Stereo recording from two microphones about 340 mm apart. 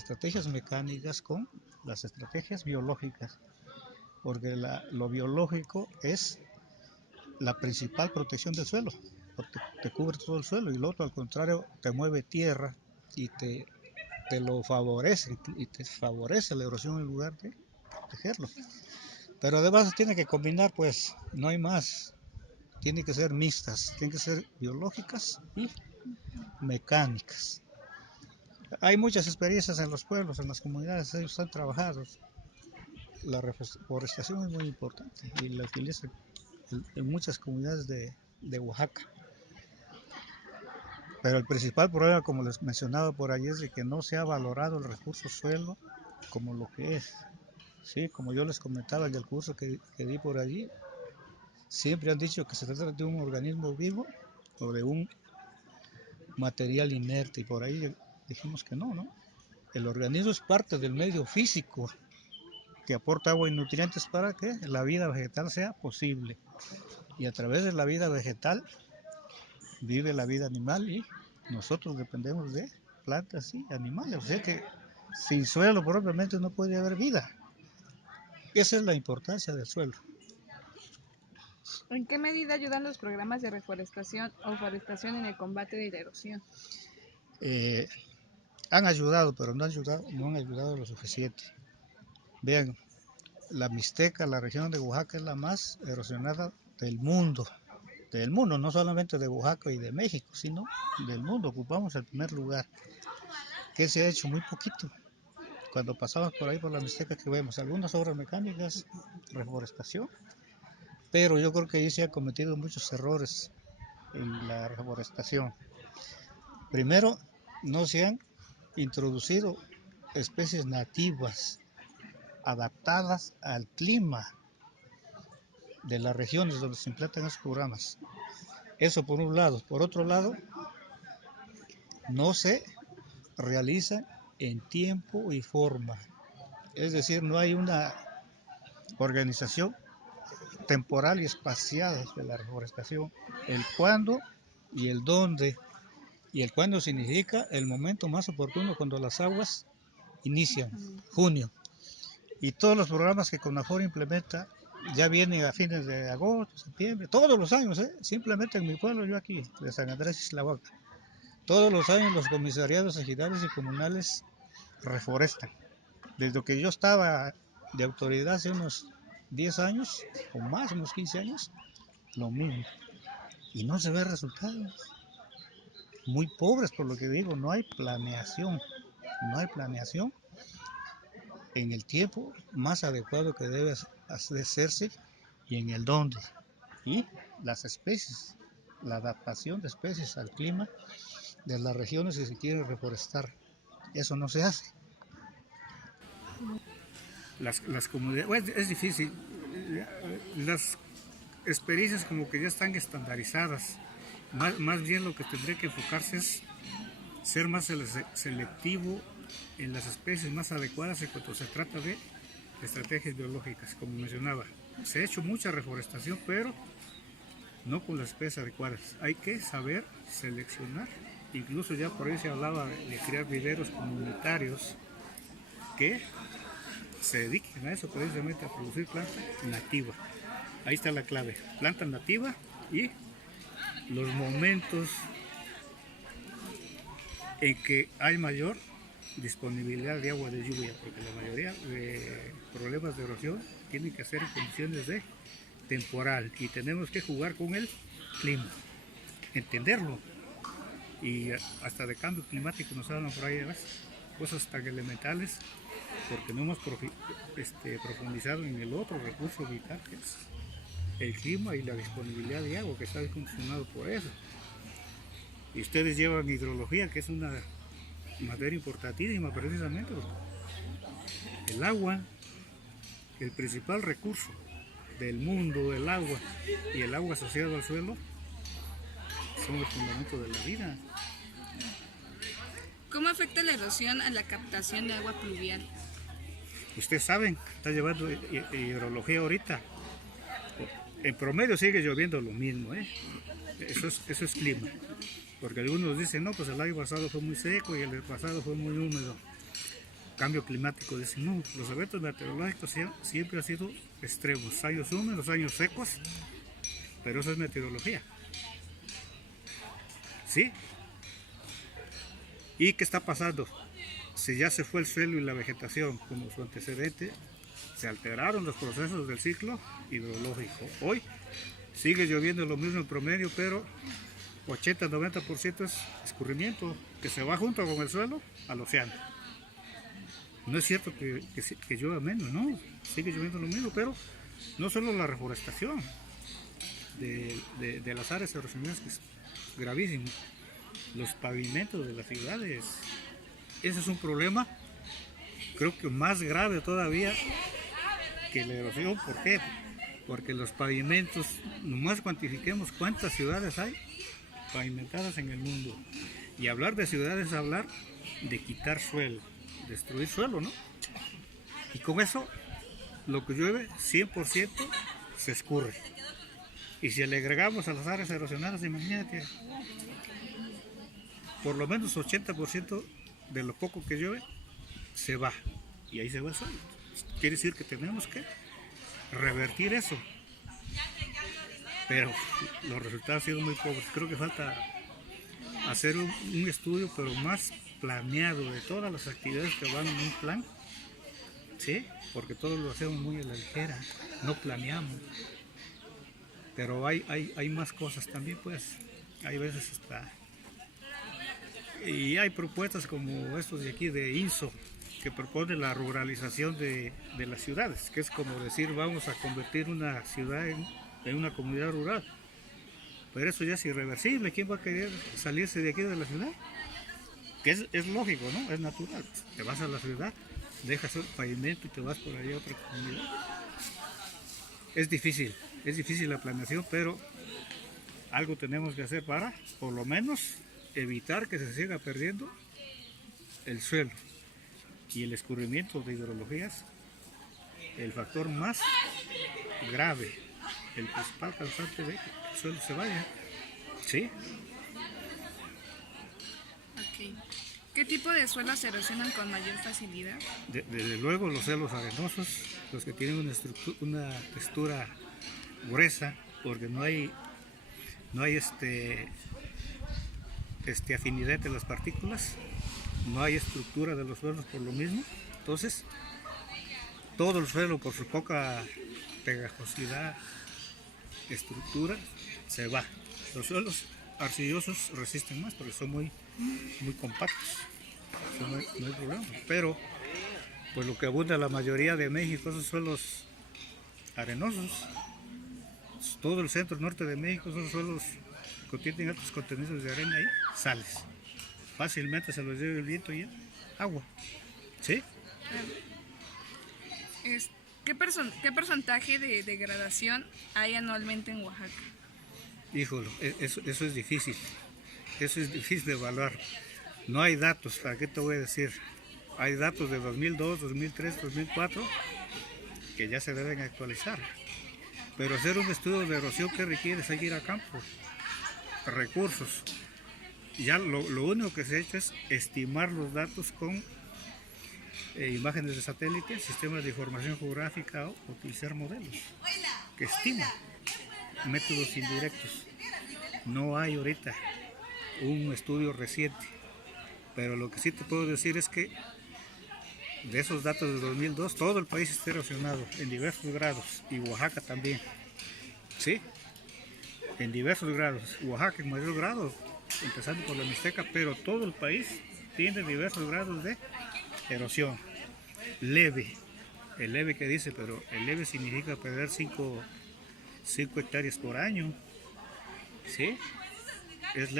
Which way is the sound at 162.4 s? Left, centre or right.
Centre.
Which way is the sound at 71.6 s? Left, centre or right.
Centre.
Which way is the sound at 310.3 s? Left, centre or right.
Centre.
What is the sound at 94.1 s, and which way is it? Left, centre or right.
Speech, centre.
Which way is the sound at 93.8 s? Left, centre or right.
Centre.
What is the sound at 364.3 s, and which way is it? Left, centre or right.
Speech, left.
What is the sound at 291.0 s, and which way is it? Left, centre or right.
Speech, centre.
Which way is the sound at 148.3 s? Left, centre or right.
Right.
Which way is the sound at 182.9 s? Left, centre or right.
Right.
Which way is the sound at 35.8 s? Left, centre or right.
Centre.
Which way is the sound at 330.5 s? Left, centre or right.
Centre.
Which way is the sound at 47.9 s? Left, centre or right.
Centre.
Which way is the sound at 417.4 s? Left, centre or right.
Centre.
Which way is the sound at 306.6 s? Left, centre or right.
Left.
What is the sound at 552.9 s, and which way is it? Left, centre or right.
Speech, centre.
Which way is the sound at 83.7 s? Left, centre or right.
Left.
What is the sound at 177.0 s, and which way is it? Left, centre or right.
Speech, centre.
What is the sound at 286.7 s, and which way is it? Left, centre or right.
Speech, centre.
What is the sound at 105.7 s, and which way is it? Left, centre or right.
Speech, centre.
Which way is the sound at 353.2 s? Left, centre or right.
Centre.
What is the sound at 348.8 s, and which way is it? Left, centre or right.
Speech, centre.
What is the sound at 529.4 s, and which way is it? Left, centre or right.
Speech, left.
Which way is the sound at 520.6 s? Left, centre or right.
Centre.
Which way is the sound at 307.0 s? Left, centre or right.
Centre.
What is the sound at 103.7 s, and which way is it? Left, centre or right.
Speech, centre.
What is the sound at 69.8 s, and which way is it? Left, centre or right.
Speech, centre.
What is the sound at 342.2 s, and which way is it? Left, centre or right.
Speech, centre.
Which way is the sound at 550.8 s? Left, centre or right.
Centre.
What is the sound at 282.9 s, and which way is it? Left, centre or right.
Speech, centre.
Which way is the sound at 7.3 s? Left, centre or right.
Centre.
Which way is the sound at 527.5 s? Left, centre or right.
Centre.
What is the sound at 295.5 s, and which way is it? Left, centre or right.
Speech, centre.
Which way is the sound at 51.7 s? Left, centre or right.
Centre.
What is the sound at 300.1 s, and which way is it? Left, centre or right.
Speech, centre.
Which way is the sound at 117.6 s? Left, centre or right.
Centre.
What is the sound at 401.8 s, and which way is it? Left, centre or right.
Speech, centre.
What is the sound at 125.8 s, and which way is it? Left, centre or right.
Speech, centre.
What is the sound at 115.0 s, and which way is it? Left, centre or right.
Speech, centre.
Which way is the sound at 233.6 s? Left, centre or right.
Left.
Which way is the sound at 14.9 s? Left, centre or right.
Centre.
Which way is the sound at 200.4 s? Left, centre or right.
Centre.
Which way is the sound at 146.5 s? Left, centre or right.
Centre.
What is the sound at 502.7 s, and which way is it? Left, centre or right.
Speech, centre.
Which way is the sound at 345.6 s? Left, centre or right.
Centre.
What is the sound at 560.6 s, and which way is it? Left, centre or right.
Speech, centre.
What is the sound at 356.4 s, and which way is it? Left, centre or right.
Speech, centre.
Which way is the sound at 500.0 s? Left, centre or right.
Centre.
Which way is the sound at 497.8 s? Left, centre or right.
Centre.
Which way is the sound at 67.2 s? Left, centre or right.
Centre.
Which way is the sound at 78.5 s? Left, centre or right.
Centre.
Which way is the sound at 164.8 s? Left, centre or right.
Centre.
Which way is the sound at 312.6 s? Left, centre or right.
Centre.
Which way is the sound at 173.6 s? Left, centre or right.
Centre.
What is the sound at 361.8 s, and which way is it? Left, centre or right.
Speech, centre.